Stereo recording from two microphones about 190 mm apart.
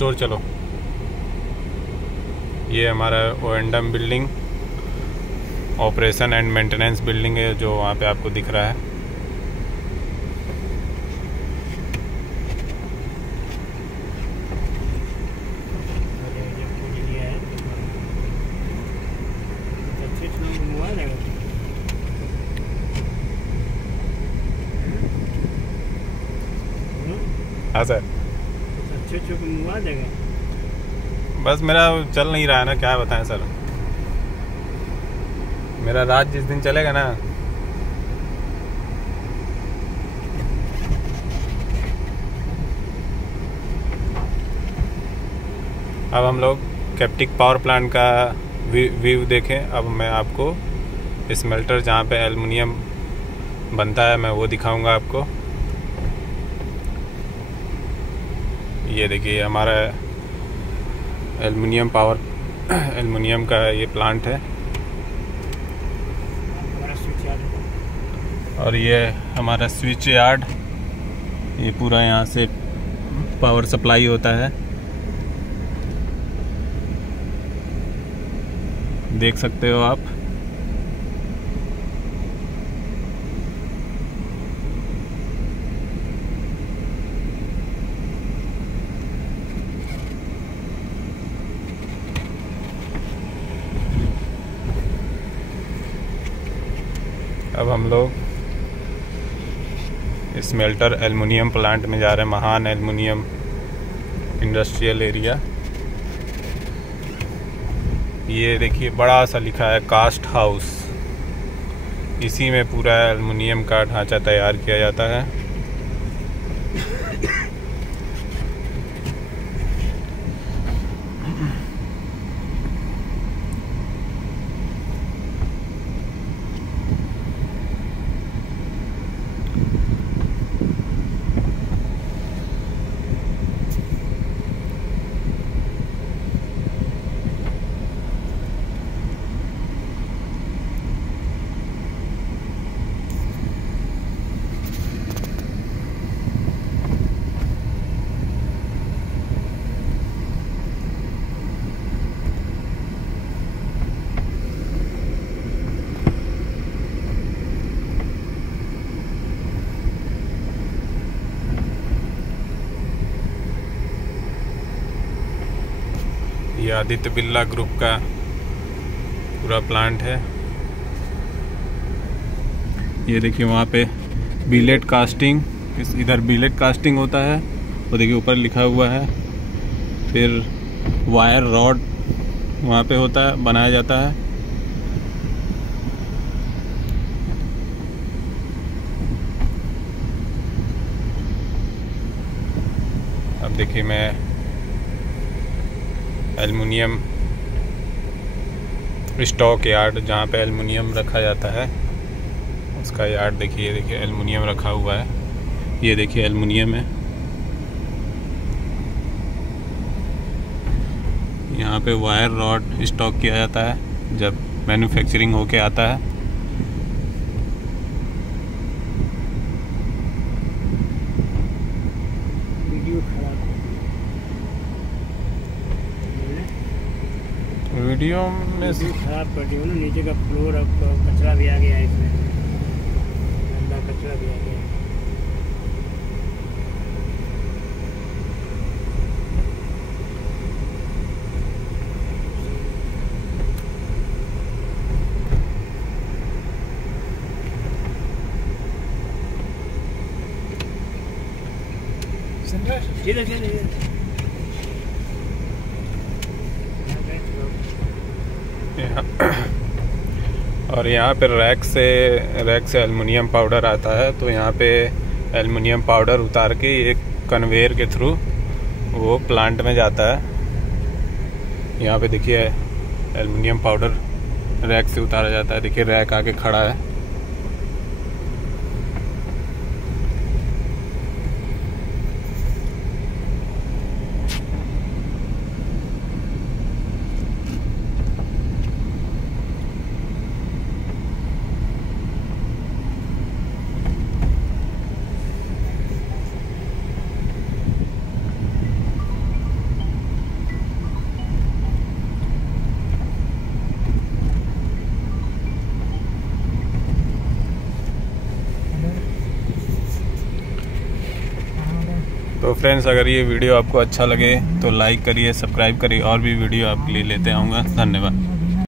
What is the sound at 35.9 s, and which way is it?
Speech, 10° right (ahead or behind).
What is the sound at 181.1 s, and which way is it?
Speech, 25° right (ahead or behind).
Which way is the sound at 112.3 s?
5° right (ahead or behind).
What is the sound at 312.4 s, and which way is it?
Speech, 15° right (ahead or behind).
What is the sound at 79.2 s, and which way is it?
Speech, 10° left (ahead or behind).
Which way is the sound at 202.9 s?
5° right (ahead or behind).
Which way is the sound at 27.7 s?
5° right (ahead or behind).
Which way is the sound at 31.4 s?
Centre (ahead or behind).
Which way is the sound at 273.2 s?
10° right (ahead or behind).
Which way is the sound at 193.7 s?
Centre (ahead or behind).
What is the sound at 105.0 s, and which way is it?
Speech, 20° left (ahead or behind).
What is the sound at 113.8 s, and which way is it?
Speech, 10° right (ahead or behind).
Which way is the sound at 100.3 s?
10° right (ahead or behind).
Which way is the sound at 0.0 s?
5° left (ahead or behind).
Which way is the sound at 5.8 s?
5° right (ahead or behind).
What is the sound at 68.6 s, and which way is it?
Speech, 10° left (ahead or behind).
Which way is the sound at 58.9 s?
5° left (ahead or behind).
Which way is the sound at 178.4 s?
60° right (ahead or behind).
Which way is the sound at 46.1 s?
Centre (ahead or behind).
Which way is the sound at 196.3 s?
Centre (ahead or behind).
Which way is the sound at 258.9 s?
5° right (ahead or behind).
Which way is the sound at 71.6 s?
20° left (ahead or behind).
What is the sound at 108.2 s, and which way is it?
Speech, 5° right (ahead or behind).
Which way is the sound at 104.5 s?
Centre (ahead or behind).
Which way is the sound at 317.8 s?
5° right (ahead or behind).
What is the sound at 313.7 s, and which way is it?
Speech, 20° right (ahead or behind).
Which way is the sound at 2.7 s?
5° left (ahead or behind).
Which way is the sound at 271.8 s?
20° right (ahead or behind).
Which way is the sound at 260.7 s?
5° right (ahead or behind).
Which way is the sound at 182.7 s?
25° right (ahead or behind).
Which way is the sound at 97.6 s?
20° right (ahead or behind).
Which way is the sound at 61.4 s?
10° right (ahead or behind).